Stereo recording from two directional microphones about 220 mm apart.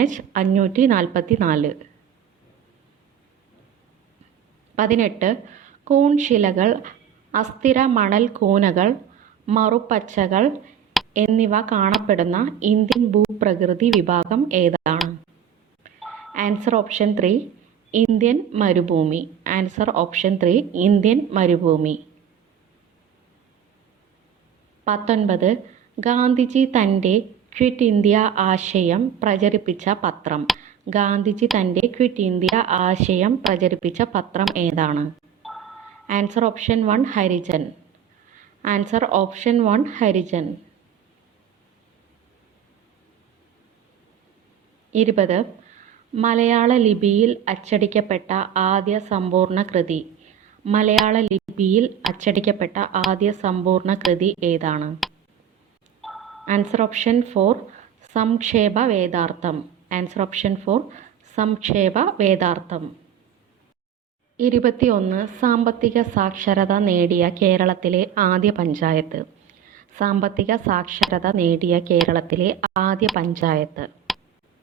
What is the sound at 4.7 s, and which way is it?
A woman's voice, 35° right (ahead or behind).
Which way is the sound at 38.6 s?
35° right (ahead or behind).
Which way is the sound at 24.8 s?
35° right (ahead or behind).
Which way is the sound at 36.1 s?
35° right (ahead or behind).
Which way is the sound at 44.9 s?
30° right (ahead or behind).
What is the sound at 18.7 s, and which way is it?
A woman's voice, 35° right (ahead or behind).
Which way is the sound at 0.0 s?
35° right (ahead or behind).